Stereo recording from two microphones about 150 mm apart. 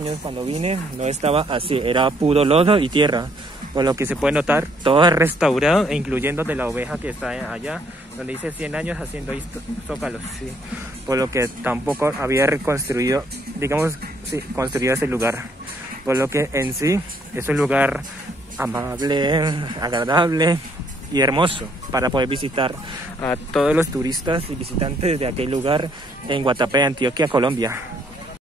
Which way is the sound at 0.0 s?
40° right (ahead or behind).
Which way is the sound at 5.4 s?
5° right (ahead or behind).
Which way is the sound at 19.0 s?
30° right (ahead or behind).